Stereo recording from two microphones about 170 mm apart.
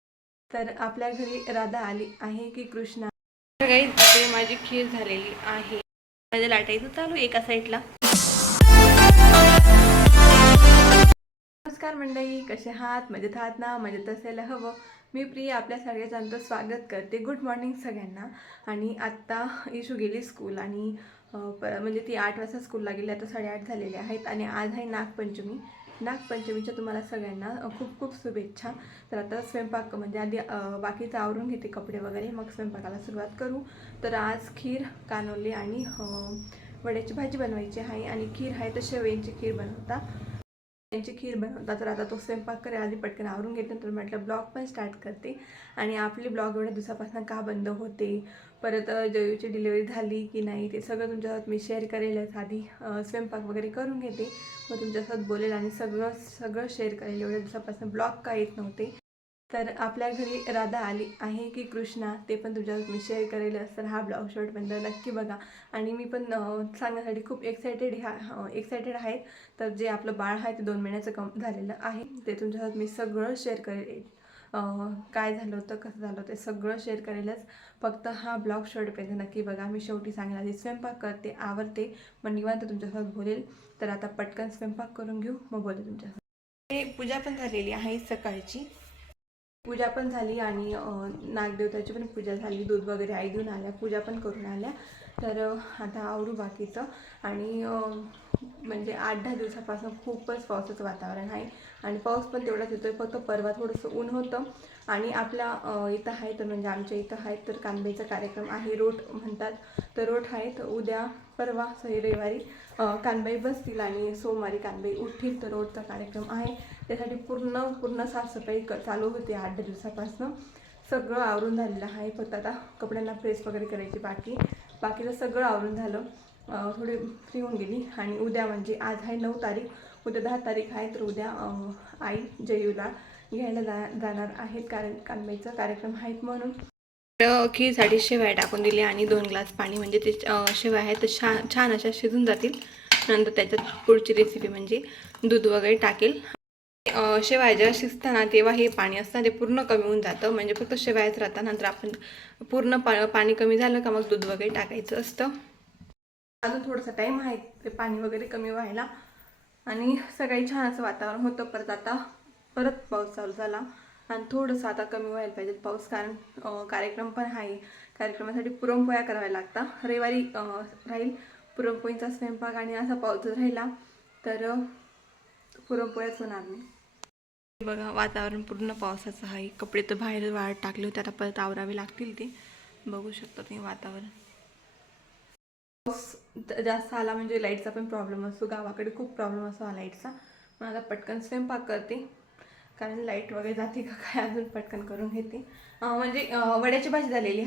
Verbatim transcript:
तर आपल्या घरी राधा आली आहे की कृष्णा. काही तिथे माझी खीर झालेली आहे. माझं लाटायचं चालू एका साईडला. नमस्कार मंडळी, कसे आहात? मजेत आहात ना? मजेत असायला हवं. मी प्रिया आपल्या सगळ्यांचं स्वागत करते. गुड मॉर्निंग सगळ्यांना. आणि आत्ता इशू गेली स्कूल आणि म्हणजे ती आठ वाजता स्कूलला गेली. आता साडेआठ झालेले आहेत आणि आज आहे नागपंचमी. नागपंचमीच्या तुम्हाला सगळ्यांना खूप खूप शुभेच्छा. तर आता स्वयंपाक म्हणजे आधी बाकीचं आवरून घेते कपडे वगैरे, मग स्वयंपाकाला सुरुवात करू. तर आज खीर, कानोले आणि वड्याची भाजी बनवायची आहे आणि खीर आहे तर शेवयांची खीर बनवता यांची खीर बनवता तर आता तो स्वयंपाक करे. आधी पटकन आवरून घेते, तर म्हटलं ब्लॉग पण स्टार्ट करते. आणि आपली ब्लॉग एवढ्या दिवसापासून का बंद होते, परत जयूची डिलिव्हरी झाली की नाही, ते सगळं तुमच्यासोबत मी शेअर करेलच. आधी स्वयंपाक वगैरे करून घेते, मग तुमच्यासोबत बोलेल आणि सगळं सगळं शेअर करेल. एवढ्या दिवसापासून ब्लॉग का येत नव्हते. तर आपल्या घरी राधा आली आहे की कृष्णा, ते पण तुमच्यासोबत मी शेअर करेलच. तर हा ब्लॉग शेवटपर्यंत नक्की बघा. आणि मी पण सांगण्यासाठी खूप एक्सायटेड ह्या एक्सायटेड आहेत. तर जे आपलं बाळ आहे ते दोन महिन्याचं कम झालेलं आहे, ते तुमच्यासोबत मी सगळं शेअर करेल. काय झालं होतं, कसं झालं होतं, ते सगळं शेअर करेलच. फक्त हा ब्लॉग शेवटपर्यंत नक्की बघा. मी शेवटी सांगेल आधी स्वयंपाक करते, आवरते, मग निवांत तुमच्यासोबत बोलेल. तर आता पटकन स्वयंपाक करून घेऊ, मग बोलेल तुमच्यासोबत. हे पूजा पण झालेली आहे, सकाळची पूजा पण झाली आणि नागदेवताची पण पूजा झाली. दूध वगैरे आई देऊन आल्या, पूजा पण करून आल्या. तर आता आवरू बाकीचं. आणि म्हणजे आठ दहा दिवसापासून खूपच पावसाचं वातावरण आहे आणि पाऊस पण तेवढाच येतो आहे. फक्त परवा थोडंसं ऊन होतं. आणि आपल्या इथं आहे तर म्हणजे आमच्या इथं आहेत तर कांद्याचा कार्यक्रम आहे, रोट म्हणतात. तर रोट आहेत उद्या, परवा सही रविवारी कानबाई बसतील आणि सोमवारी कानबाई उठतील. तर रोटचा कार्यक्रम आहे, त्यासाठी पूर्ण पूर्ण साफसफाई क चालू होते आठ दहा दिवसापासून. सगळं आवरून झालेलं आहे, फक्त आता कपड्यांना प्रेस वगैरे करायची बाकी. बाकीचं सगळं आवरून झालं, थोडी फ्री होऊन गेली. आणि उद्या म्हणजे आज आहे नऊ तारीख, उद्या दहा तारीख आहे. तर उद्या आई जयूला घ्यायला जा जाणार आहेत, कारण कानबाईचा कार्यक्रम आहेत म्हणून. खीरसाठी शेवया टाकून दिली आणि दोन ग्लास पाणी, म्हणजे ते शेवया आहेत तर छान छान अशा शिजून जातील. नंतर त्याच्यात पुढची रेसिपी म्हणजे दूध वगैरे टाकेल. शेवया जेव्हा शिजताना तेव्हा हे पाणी असतं ते पूर्ण कमी होऊन जातं, म्हणजे फक्त शेवयाच राहतात. नंतर आपण पूर्ण पा पाणी कमी झालं का मग दूध वगैरे टाकायचं असतं. अजून थोडासा टाईम आहे ते पाणी वगैरे कमी व्हायला. आणि सकाळी छान असं वातावरण होतं, परत आता परत पाऊस चालू झाला आणि थोडंसं आता कमी व्हायला पाहिजे पाऊस, कारण कार्यक्रम पण आहे. कार्यक्रमासाठी पुरणपोळ्या कराव्या लागतात. रविवारी राहील पुरणपोळीचा स्वयंपाक आणि असा पाऊस राहिला तर पुरणपोळ्याच होणार नाही. बघा वातावरण पूर्ण पावसाचं आहे. कपडे तर बाहेर वाळत टाकले होते, आता परत आवरावे लागतील. ते बघू शकता तुम्ही वातावरण. पाऊस जास्त आला म्हणजे लाईटचा पण प्रॉब्लेम असतो, गावाकडे खूप प्रॉब्लेम असतो हा लाईटचा. मग आता पटकन स्वयंपाक करते, कारण लाईट वगैरे जाते का काय, अजून पटकन करून घेते. म्हणजे वड्याची भाजी झालेली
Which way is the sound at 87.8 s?
5° right (ahead or behind).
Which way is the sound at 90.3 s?
20° right (ahead or behind).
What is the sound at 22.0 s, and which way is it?
A woman's voice, 5° right (ahead or behind).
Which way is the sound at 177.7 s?
5° right (ahead or behind).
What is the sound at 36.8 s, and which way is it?
A woman's voice, 5° right (ahead or behind).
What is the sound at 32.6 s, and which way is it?
A woman's voice, 10° right (ahead or behind).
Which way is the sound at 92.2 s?
20° right (ahead or behind).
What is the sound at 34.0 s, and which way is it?
A woman's voice, 5° right (ahead or behind).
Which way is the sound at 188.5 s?
5° right (ahead or behind).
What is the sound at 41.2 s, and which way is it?
A woman's voice, 10° right (ahead or behind).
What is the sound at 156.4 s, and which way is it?
Speech, 15° right (ahead or behind).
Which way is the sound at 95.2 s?
15° right (ahead or behind).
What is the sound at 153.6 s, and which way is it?
Speech, centre (ahead or behind).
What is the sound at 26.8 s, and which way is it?
A woman's voice, 10° right (ahead or behind).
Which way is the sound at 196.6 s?
Centre (ahead or behind).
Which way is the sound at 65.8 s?
Centre (ahead or behind).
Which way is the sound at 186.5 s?
5° right (ahead or behind).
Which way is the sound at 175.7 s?
10° right (ahead or behind).